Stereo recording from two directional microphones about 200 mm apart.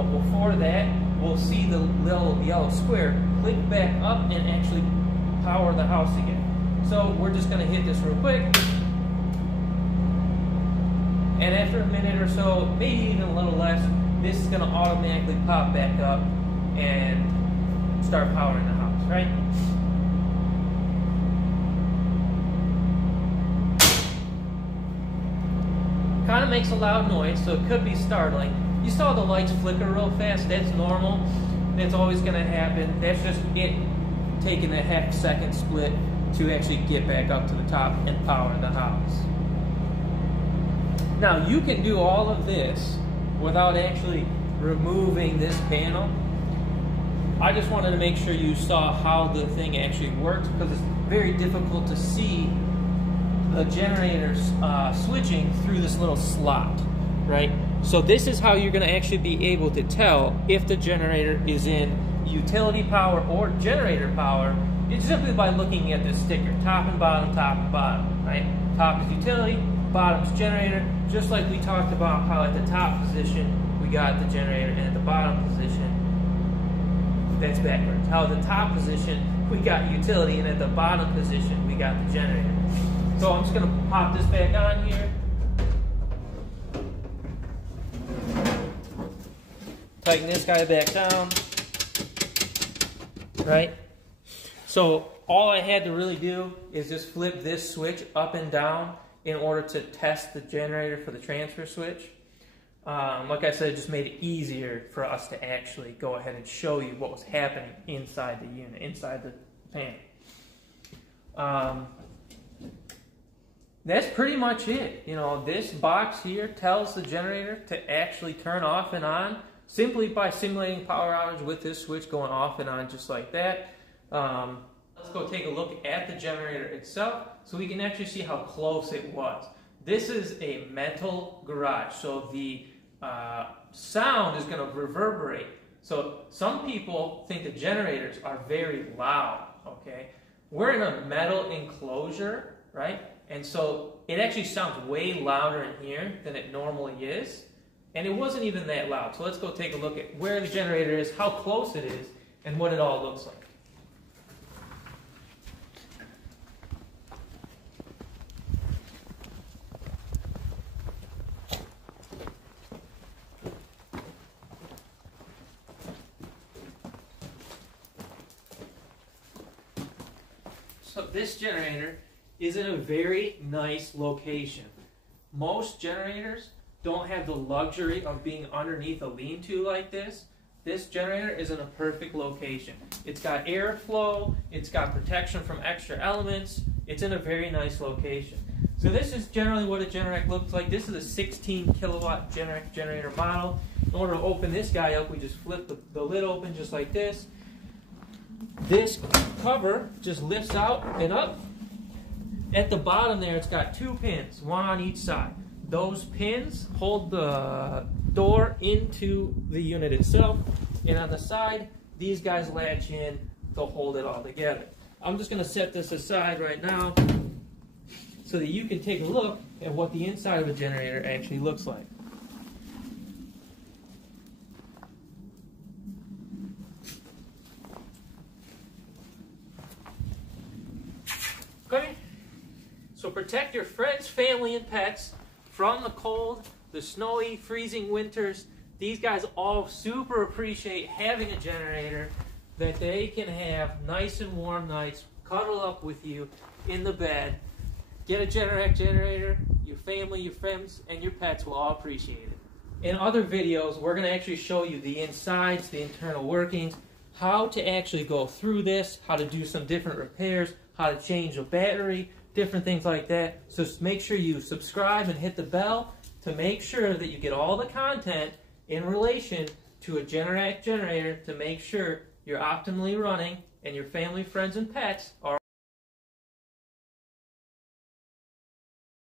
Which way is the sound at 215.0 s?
30° left (ahead or behind).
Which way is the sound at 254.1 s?
10° left (ahead or behind).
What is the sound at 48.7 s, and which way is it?
Speech, 35° left (ahead or behind).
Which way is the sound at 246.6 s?
15° right (ahead or behind).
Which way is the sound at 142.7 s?
Centre (ahead or behind).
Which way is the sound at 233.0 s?
Centre (ahead or behind).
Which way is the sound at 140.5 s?
5° right (ahead or behind).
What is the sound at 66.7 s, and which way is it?
Speech, 10° left (ahead or behind).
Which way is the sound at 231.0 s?
10° left (ahead or behind).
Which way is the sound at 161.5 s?
30° right (ahead or behind).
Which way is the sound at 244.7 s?
15° right (ahead or behind).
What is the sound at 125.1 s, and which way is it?
A man's voice, 5° left (ahead or behind).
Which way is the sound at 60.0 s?
40° left (ahead or behind).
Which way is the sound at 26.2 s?
5° left (ahead or behind).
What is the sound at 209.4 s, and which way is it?
Speech, 45° left (ahead or behind).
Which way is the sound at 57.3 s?
35° left (ahead or behind).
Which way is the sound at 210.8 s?
20° left (ahead or behind).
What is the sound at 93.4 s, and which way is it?
Speech, 40° left (ahead or behind).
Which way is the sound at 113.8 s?
15° left (ahead or behind).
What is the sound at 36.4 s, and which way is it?
Speech, 20° left (ahead or behind).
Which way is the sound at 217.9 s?
45° left (ahead or behind).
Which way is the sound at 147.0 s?
5° right (ahead or behind).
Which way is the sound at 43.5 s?
25° left (ahead or behind).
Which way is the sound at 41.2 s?
20° left (ahead or behind).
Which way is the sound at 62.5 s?
10° left (ahead or behind).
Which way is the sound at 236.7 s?
Centre (ahead or behind).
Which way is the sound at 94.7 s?
35° left (ahead or behind).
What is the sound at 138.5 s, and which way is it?
A man's voice, centre (ahead or behind).